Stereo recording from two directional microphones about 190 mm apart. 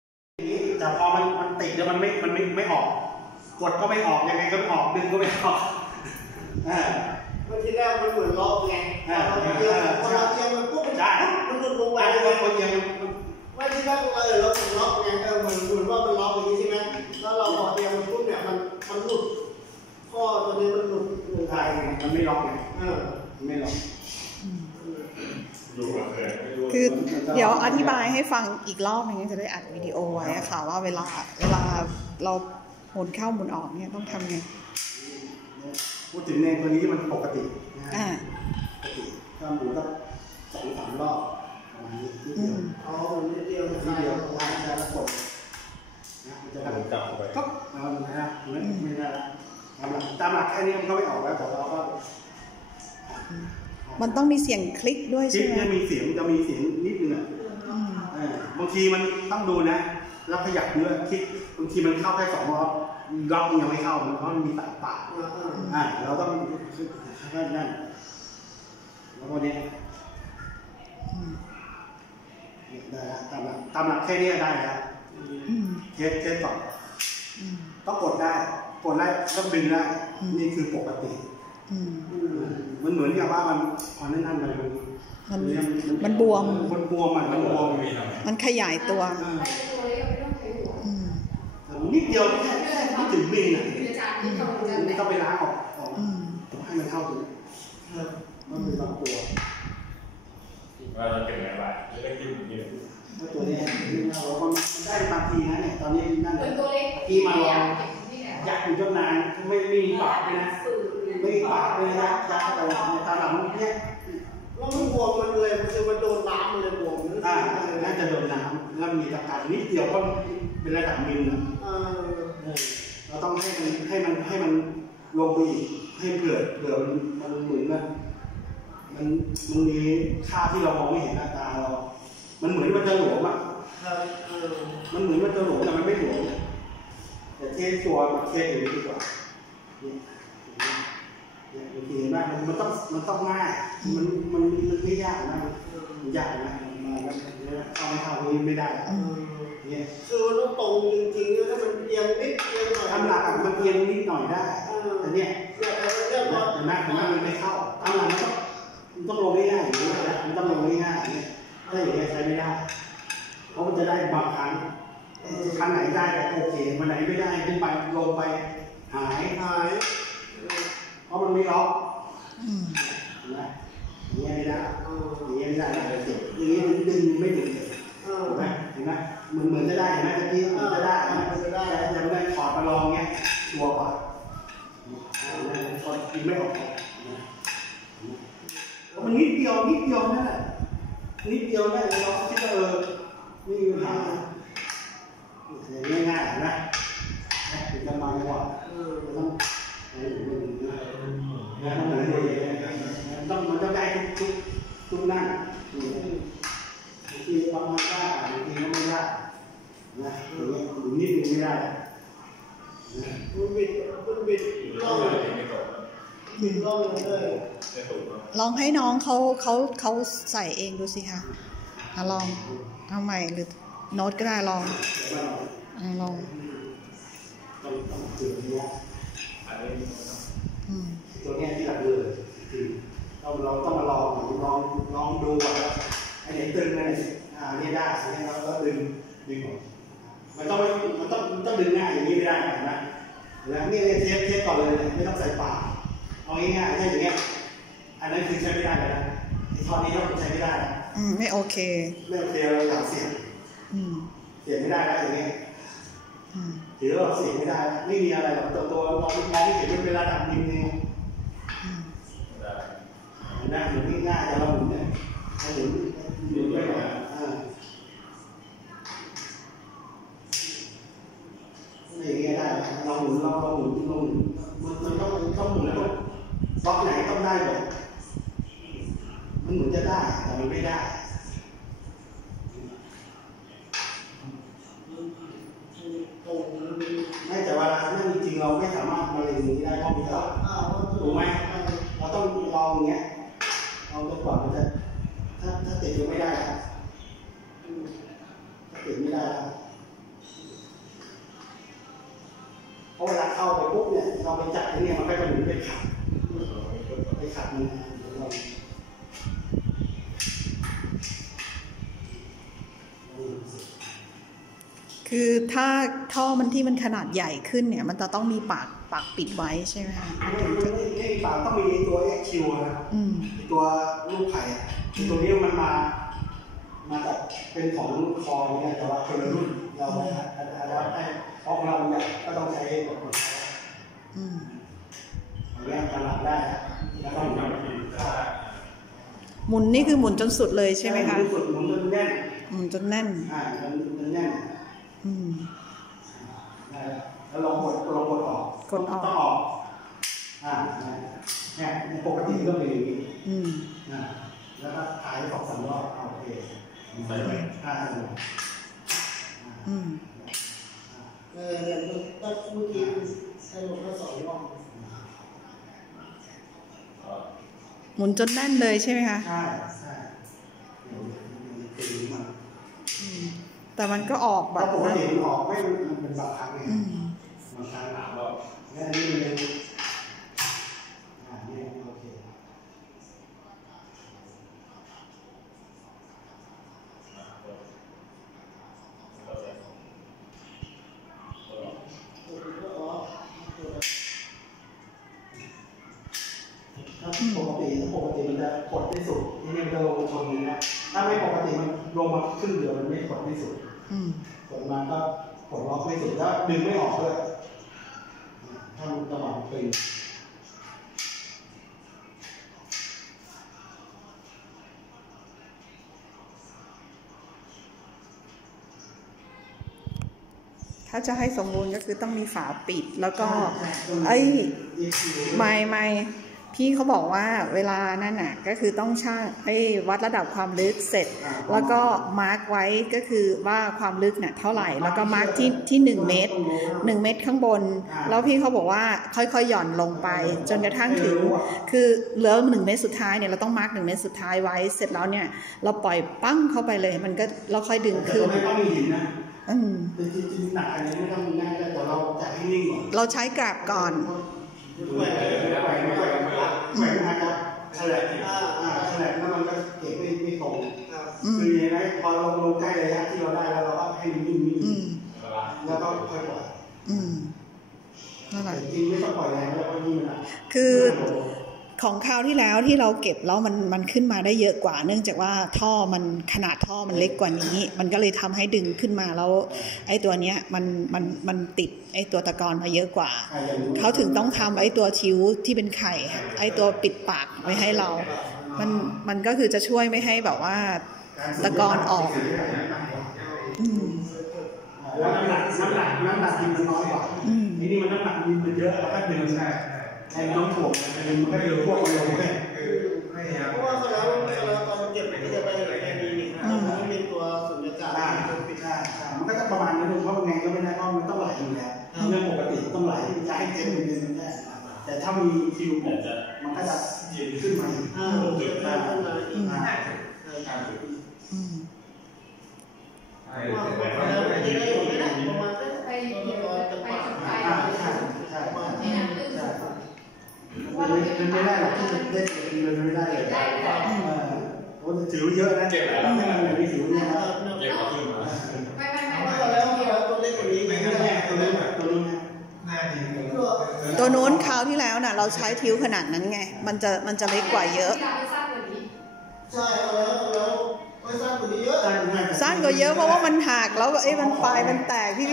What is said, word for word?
แต่พอมันมันติดแล้วมันไม่มันไม่ไม่ออกกดก็ไม่ออกยังไงก็ไม่ออกดึงก็ไม่ออกอ่าเมื่อที่แรกมันเหมือนล้อไงอ่าพอเราเอียงมันปุ๊บมันมันหลุดลงไปเลยพอเอียงว่าที่แรกเราเลยเราถึงล็อกไงเออมันเหมือนว่ามันล็อกอย่างนี้ใช่ไหมแล้วเราพอเอียงมันปุ๊บเนี่ยมันมันหลุดข้อตัวนี้มันหลุดลงไปมันไม่ล็อกไงเออไม่ล็อกคือเดี๋ยวอธิบายให้ฟังอีกรอบนึงจะได้อัดวิดีโอไว้ค่ะว่าเวลาเวลาเราหมุนเข้าหมุนออกเนี่ยต้องทำไงพูดถึงในตัวนี้มันปกตินะฮะปกติถ้าหมุนก็สองสามรอบประมาณนี้นิดเดียวอ๋อนิดเดียวนิดเดียวล้างจะระกดนะมันจะดังกลับไปก็เอานะฮะไม่ไม่ได้ละตามหลักตามหลักแค่นี้มันก็ไม่ออกแล้วแต่เราก็มันต้องมีเสียงคลิกด้วยใช่ไหมจะมีเสียงจะมีเสียงนิดนึงอ่ะบางทีมันต้องดูนะแล้วขยับด้วยคลิกบางทีมันเข้าแค่สองรอบรอบยังไม่เข้าเพราะมันมีสายปากอ่าเราต้องแค่นั้นแล้วก็เนี้ยได้ตามหลักตามหลักแค่นี้ได้แล้วเทสเทสต่อต้องกดได้กดได้ต้องดึงได้นี่คือปกติมันเหมือนกับว่ามันพอนั่นๆมันมันมันบวมมันบวมมันมันบวมมันขยายตัวนิดเดียวแค่แค่ไม่ถึงมิลน่ะนี่ก็ไปล้างออกออกให้มันเท่าถึงมันเป็นบางตัวเราเก็บไว้ไว้แล้วก็กินกินตัวนี้เราก็ได้บางทีนะเนี่ยตอนนี้นั่นที่มาลองยักอยู่จนนานไม่มีปากเลยนะไม่ปากเลยนะยักแต่ในตาหลังเนี่ยแล้วมันบวมมันเลยคือมันโดนน้ำมันเลยบวมอ่าน่าจะโดนน้ำแล้วมีอาการนิดเดียวก็เป็นระดับมิลนะเราต้องให้มันให้มันให้มันลงไปอีกให้เผื่อเผื่อมันมันเหมือนมันมันมันมีค่าที่เรามองไม่เห็นตาเรามันเหมือนมันจะหลวมอ่ะมันเหมือนมันจะหลวมแต่มันไม่หลวมแต่เทสตัวมาเทสอย่างนี้ดีกว่าเนี่ยโอเคมากมันมันต้องมันต้องง่ายมันมันมันไม่ยากนะมันยากนะมาแล้วเอาไปทำนี้ไม่ได้เนี่ยคือมันต้องตรงจริงๆถ้ามันเอียงนิดเอียงหน่อยทำหลักมันเอียงนิดหน่อยได้แต่เนี่ยเรื่องว่าแต่หน้าแต่หน้ามันไม่เข้าทำหลักมันต้องมันต้องลงง่ายๆอย่างนี้นะมันต้องลงง่ายๆเนี่ยถ้าอย่างนี้ใช้ไม่ได้เพราะมันจะได้บางครั้งครั้งไหนได้ก็โอเควันไหนไม่ได้ขึ้นไปลงไปหายหายเพราะมันไม่ล็อกนะอย่างนี้ไม่ได้อย่างนี้ไม่ได้อย่างนี้ดึงไม่ถึงเห็นไหมเห็นไหมเหมือนเหมือนจะได้เห็นไหมตะกี้มันจะได้จะได้ยังไม่ได้ถอดมาลองเงี้ยชัวร์กว่าถอดกินไม่ออกมันนิดเดียวนิดเดียวนั่นแหละนิดเดียวนั่นเราคิดว่าเออไม่มีปัญหาง่ายๆนะถึงจะมาดีกว่าต้องนะต้องเหมือนเลยต้องมันต้องได้ทุกทุกนั่นบางทีบางมันได้บางทีก็ไม่ได้นะอย่างนี้ถึงนิดนึงไม่ได้มันบิดมันบิดล่องเลยบิดล่องเลยลองให้น้องเขาเขาเขาใส่เองดูสิค่ะลองเอาใหม่หรือโน้ตก็ได้ลองลองตัวนี้ที่หลักเลยเราเราต้องมาลองลองลองดูว่าไอ้ไหนตึงไอ้อ่านี่ได้แล้วก็ดึงดึงออกมันต้องมันต้องต้องดึงง่ายอย่างนี้ไม่ได้นะแล้วนี่เทสเทสก่อนเลยไม่ต้องใส่ปากเอาง่ายๆแค่อย่างเงี้ยอันนั้นคือใช้ไม่ได้เลยนะตอนนี้เราใช้ไม่ได้อืมไม่โอเคไม่โอเคเราอยากเสียงเสียงไม่ได้แล้วอย่างเงี้ยถือว่าเสียงไม่ได้ไม่มีอะไรหรอกตัวตัวมองมองที่เห็นเป็นระดับมิลนี่นะหมุนง่ายๆแต่เราหมุนเนี่ยหมุนหมุนไปหน่อยอย่างเงี้ยได้เราหมุนเราเราหมุนเราหมุนมันมันต้องต้องหมุนแล้วบล็อกไหนต้องได้หมดมันหมุนจะได้แต่มันไม่ได้ ไม่แต่เวลานั่งจริงเราไม่สามารถมาเล่นอย่างนี้ได้เพราะมีท่อถูกไหมเราต้องลองอย่างเงี้ยเราจนกว่ามันจะถ้าถ้าติดยังไม่ได้ครับถ้าติดไม่ได้ครับเพราะเวลาเข้าไปปุ๊บเนี่ยเราไปจับที่นี่มันก็จะหมุนไปขัดไปขัดมันเราคือถ้าท่อมันที่มันขนาดใหญ่ขึ้นเนี่ยมันจะต้องมีปากปากปิดไว้ใช่ไหมคะไม่ไม่ปากต้องมีตัวเอ็กซ์คิวนะตัวลูกไข่ตัวนี้มันมามาจากเป็นของคอเนี่ยแต่ว่าคนละรุ่นเราอาจจะได้เพราะเราเนี่ยก็ต้องใช้แบบคนใช้อย่างนี้ขนาดได้แล้วก็หมุนนี่คือหมุนจนสุดเลยใช่ไหมคะหมุนสุดหมุนจนแน่นหมุนจนแน่นอ่าจนแน่นอืมแล้วลองกดลองกดออกกดออกต้องออกอ่าเนี่ยปกติก็เป็นอย่างนี้อืมอ่าแล้วก็ถ่ายสองสามรอบโอเคใส่ไปห้าสิบอืมเออเดี๋ยวต้องพูดทีสรุปก็สองรอบหมุนจนแน่นเลยใช่ไหมคะใช่ใช่แต่มันก็ออกแบบปกติมันออกไม่มันเป็นบางครั้งไงบางครั้งหนาวแล้วอันนี้มันยังอ่านี่โอเคถ้าปกติถ้าปกติมันจะกดที่สุดนี่มันจะลงชนนี้นะถ้าไม่ปกติมันลงมาขึ้นเดียวมันไม่กดที่สุดกดมาก็กดล็อกไม่สุดแล้วดึงไม่ออกด้วยถ้ามันจังหวะตึงถ้าจะให้สมบูรณ์ก็คือต้องมีฝาปิดแล้วก็ไอ้ไม่ไม่พี่เขาบอกว่าเวลานั่นน่ะก็คือต้องช่างไอ้วัดระดับความลึกเสร็จแล้วก็มาร์กไว้ก็คือว่าความลึกเนี่ยเท่าไหร่แล้วก็มาร์กที่ที่หนึ่งเมตรหนึ่งเมตรข้างบนแล้วพี่เขาบอกว่าค่อยๆหย่อนลงไปจนกระทั่งถึงคือเหลือหนึ่งเมตรสุดท้ายเนี่ยเราต้องมาร์กหนึ่งเมตรสุดท้ายไว้เสร็จแล้วเนี่ยเราปล่อยปั้งเข้าไปเลยมันก็เราค่อยดึงขึ้นไม่ต้องมีหินนะอืมจริงๆหนักอันนี้ไม่ต้องง่ายแต่เราจะให้นิ่งก่อนเราใช้กราบก่อนไม่ไม่ไม่ไม่ไม่ไม่ไม่นะครับฉลับอ่าอ่าฉลับแล้วมันก็เก็บไม่ไม่ตรงคือยังไงพอเราลงใกล้ระยะที่เราได้แล้วเราก็ให้นิ่งนิ่งแล้วก็ค่อยปล่อยอืมนั่นแหละจริงไม่ต้องปล่อยแรงแล้วก็นิ่งนะคือของคราวที่แล้วที่เราเก็บแล้วมันมันขึ้นมาได้เยอะกว่าเนื่องจากว่าท่อมันขนาดท่อมันเล็กกว่านี้มันก็เลยทำให้ดึงขึ้นมาแล้วไอ้ตัวเนี้ยมันมันมันติดไอ้ตัวตะกอนมาเยอะกว่าเขาถึงต้องทำไอ้ตัวชิวที่เป็นไข่ไอ้ตัวปิดปากไว้ให้เรามันมันก็คือจะช่วยไม่ให้แบบว่าตะกอนออกอืมแล้วน้ำหนักน้ำหนักน้ำหนักดินมันน้อยกว่าทีนี้มันน้ำหนักดินมันเยอะแล้วก็ดึงใช่ไอ้น้องถ่วงมันก็เดือดพวกมันลงไปเพราะว่าเขาแล้วเขาแล้วตอนมันเก็บมันก็จะไปไหนแค่นี้นี่มันมีตัวสุญญากาศใช่ใช่มันก็จะประมาณนี้เพราะมันไงก็ไม่ได้เพราะมันต้องไหลอยู่แล้วเรื่องปกติต้องไหลจะให้เต็มเป็นมันได้แต่ถ้ามีคิวมันก็จะยืนขึ้นมาอีกจุดได้ขึ้นมาอีกว่าแล้วมันจะได้อยู่ไม่ได้ประมาณไปไปไปใช่ใช่มันไม่ได้หรอกที่จะได้มันไม่ได้เลยโอ้ถือเยอะนะเก็บแล้วให้มันไม่ถือเนี่ยนะเก็บขึ้นมาไม่ไม่ไม่แล้วแล้วตัวเล็กกว่านี้ไม่ได้ตัวนี้ตัวนี้น่าดีตัวโน้นคราวที่แล้วน่ะเราใช้ทิวขนาดนั้นไงมันจะมันจะเล็กกว่าเยอะใช่แล้วแล้วสั้นกว่านี้เยอะสั้นกว่าเยอะเพราะว่ามันหักแล้วไอ้มันปลายมันแตกพี่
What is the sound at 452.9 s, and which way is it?
A woman's voice, centre (ahead or behind).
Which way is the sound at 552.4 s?
5° right (ahead or behind).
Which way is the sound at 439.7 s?
15° right (ahead or behind).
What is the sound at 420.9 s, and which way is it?
A woman's voice, centre (ahead or behind).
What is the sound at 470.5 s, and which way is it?
Speech, 10° right (ahead or behind).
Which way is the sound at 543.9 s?
5° right (ahead or behind).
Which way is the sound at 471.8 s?
40° right (ahead or behind).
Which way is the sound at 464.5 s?
25° right (ahead or behind).